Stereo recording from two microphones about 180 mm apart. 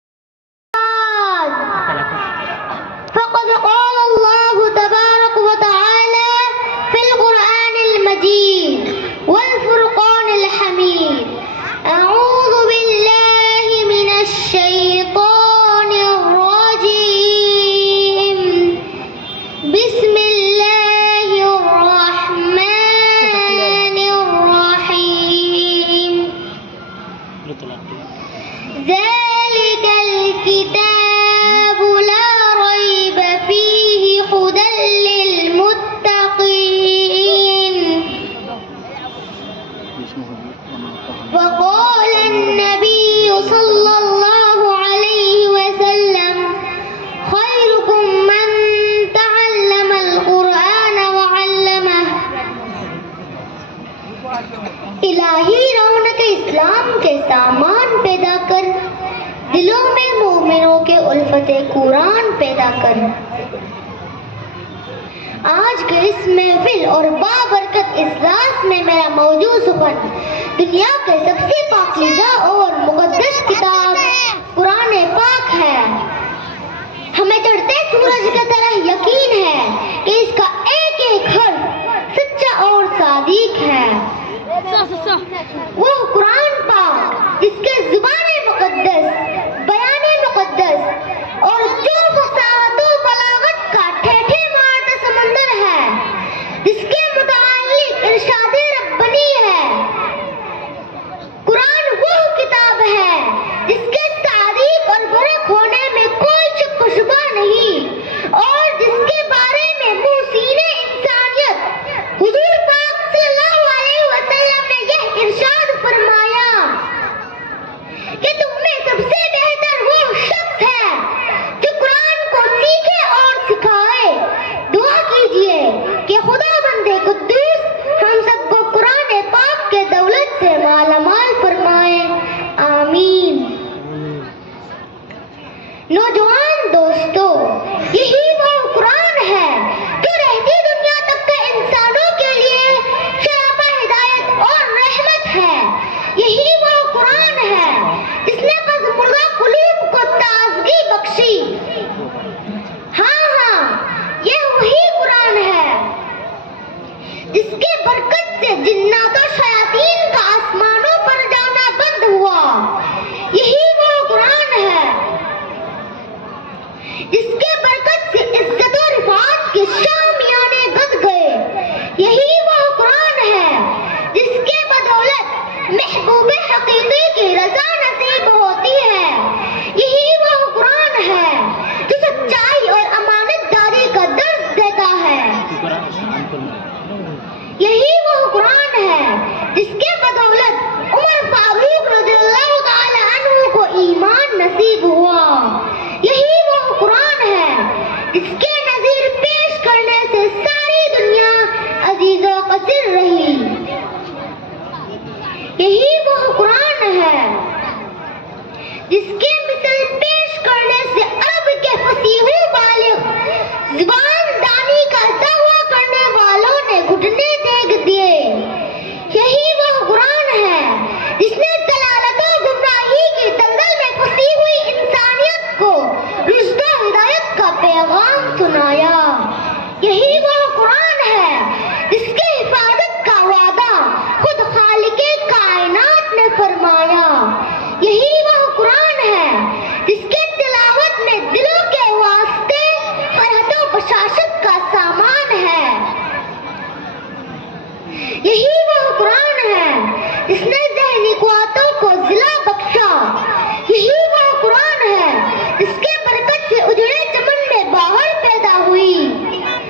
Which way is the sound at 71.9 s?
45° left (ahead or behind).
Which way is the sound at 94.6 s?
45° right (ahead or behind).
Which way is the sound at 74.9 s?
50° left (ahead or behind).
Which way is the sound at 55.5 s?
50° left (ahead or behind).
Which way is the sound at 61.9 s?
50° left (ahead or behind).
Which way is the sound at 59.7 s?
50° left (ahead or behind).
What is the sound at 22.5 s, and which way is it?
Child singing, 50° left (ahead or behind).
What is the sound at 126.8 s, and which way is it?
Child singing, 45° right (ahead or behind).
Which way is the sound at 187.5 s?
45° right (ahead or behind).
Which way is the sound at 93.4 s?
45° right (ahead or behind).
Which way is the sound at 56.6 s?
50° left (ahead or behind).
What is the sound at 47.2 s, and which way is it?
Child singing, 50° left (ahead or behind).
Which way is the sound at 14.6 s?
50° left (ahead or behind).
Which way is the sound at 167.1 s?
45° right (ahead or behind).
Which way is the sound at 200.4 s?
45° right (ahead or behind).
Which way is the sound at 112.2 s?
45° right (ahead or behind).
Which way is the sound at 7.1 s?
50° left (ahead or behind).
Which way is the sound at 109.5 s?
45° right (ahead or behind).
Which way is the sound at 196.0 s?
40° right (ahead or behind).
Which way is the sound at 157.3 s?
45° right (ahead or behind).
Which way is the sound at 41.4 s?
50° left (ahead or behind).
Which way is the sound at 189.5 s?
40° right (ahead or behind).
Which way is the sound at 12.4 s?
50° left (ahead or behind).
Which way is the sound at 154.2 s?
45° right (ahead or behind).